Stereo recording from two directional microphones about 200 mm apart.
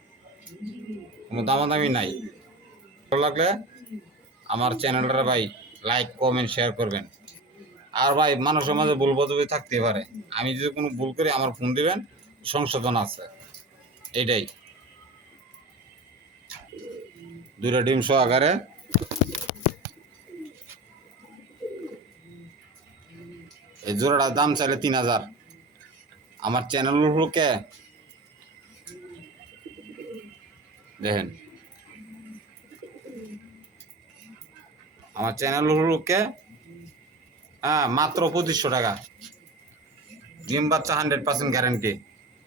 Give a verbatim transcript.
কোনো দামাদামি নাই। ভালো লাগলে আমার চ্যানেলটা ভাই লাইক কমেন্ট শেয়ার করবেন। আর ভাই মানুষের মাঝে ভুল বোঝাবুঝি থাকতে পারে, আমি যদি কোনো ভুল করি আমার ফোন দিবেন, সংশোধন আছে। এইটাই দুইটা ডিম সহকারে এই জোড়াটার দাম চাইলে তিন হাজার। আমার চ্যানেলগুলোকে দেখেন, আমার চ্যানেলগুলোকে হ্যাঁ মাত্র পঁচিশশো টাকা। ডিম বাচ্চা হান্ড্রেড পার্সেন্ট গ্যারান্টি।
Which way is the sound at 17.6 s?
20° right (ahead or behind).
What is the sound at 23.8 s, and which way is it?
Speech, 20° right (ahead or behind).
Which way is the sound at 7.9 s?
20° right (ahead or behind).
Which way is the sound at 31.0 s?
20° right (ahead or behind).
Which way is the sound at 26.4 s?
25° right (ahead or behind).